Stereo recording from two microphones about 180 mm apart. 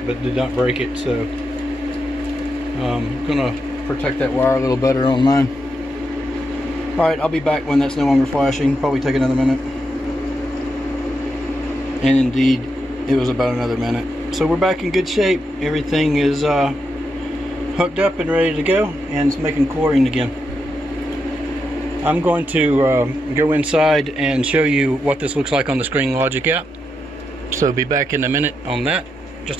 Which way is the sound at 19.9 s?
5° right (ahead or behind).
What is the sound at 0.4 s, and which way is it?
Speech, 5° right (ahead or behind).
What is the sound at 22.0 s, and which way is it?
A man's voice, 10° right (ahead or behind).